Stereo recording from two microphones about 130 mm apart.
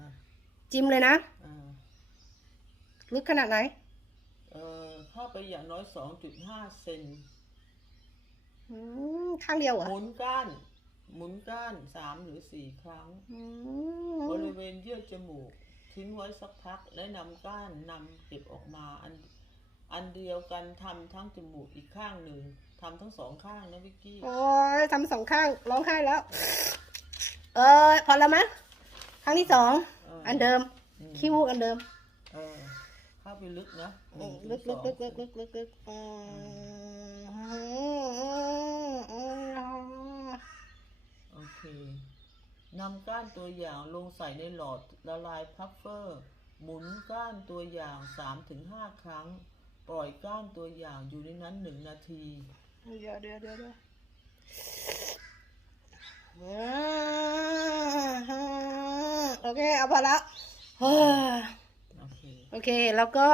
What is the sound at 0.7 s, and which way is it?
Speech, 15° left (ahead or behind).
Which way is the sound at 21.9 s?
15° left (ahead or behind).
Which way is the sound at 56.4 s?
20° left (ahead or behind).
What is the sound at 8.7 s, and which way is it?
Speech, 20° left (ahead or behind).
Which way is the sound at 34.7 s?
10° left (ahead or behind).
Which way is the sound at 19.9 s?
20° left (ahead or behind).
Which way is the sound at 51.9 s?
20° left (ahead or behind).